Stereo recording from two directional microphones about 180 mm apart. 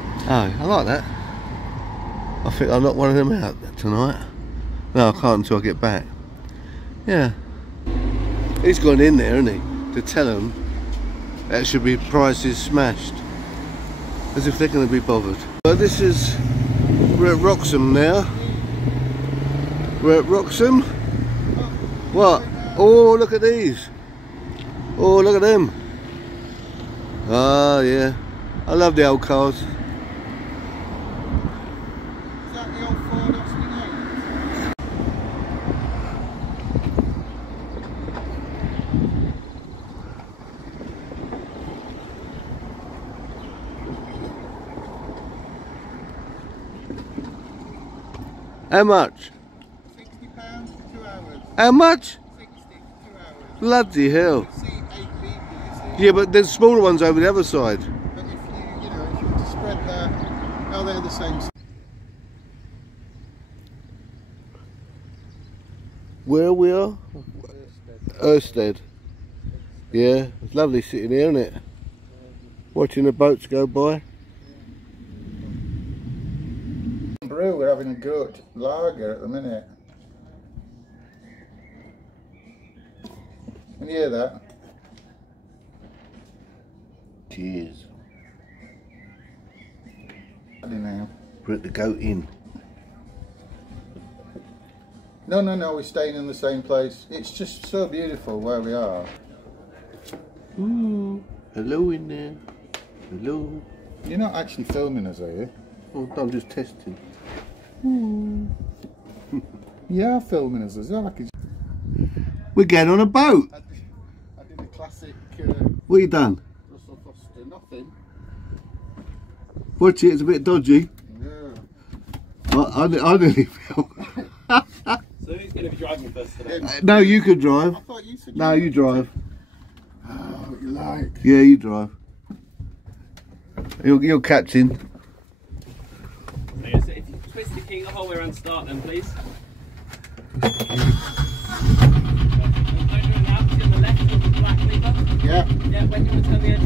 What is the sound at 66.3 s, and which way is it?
Speech, 15° right (ahead or behind).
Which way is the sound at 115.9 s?
5° left (ahead or behind).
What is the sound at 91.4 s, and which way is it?
Speech, 10° left (ahead or behind).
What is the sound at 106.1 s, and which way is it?
Speech, 20° left (ahead or behind).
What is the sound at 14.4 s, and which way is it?
Speech, 5° right (ahead or behind).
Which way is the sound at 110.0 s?
25° right (ahead or behind).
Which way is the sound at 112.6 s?
Centre (ahead or behind).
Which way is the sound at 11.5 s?
5° left (ahead or behind).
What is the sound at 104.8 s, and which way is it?
Speech, 30° right (ahead or behind).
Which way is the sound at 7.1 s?
Centre (ahead or behind).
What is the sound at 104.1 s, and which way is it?
Speech, 40° right (ahead or behind).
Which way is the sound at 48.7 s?
5° right (ahead or behind).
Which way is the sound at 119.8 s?
5° left (ahead or behind).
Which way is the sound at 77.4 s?
20° right (ahead or behind).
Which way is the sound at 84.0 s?
20° right (ahead or behind).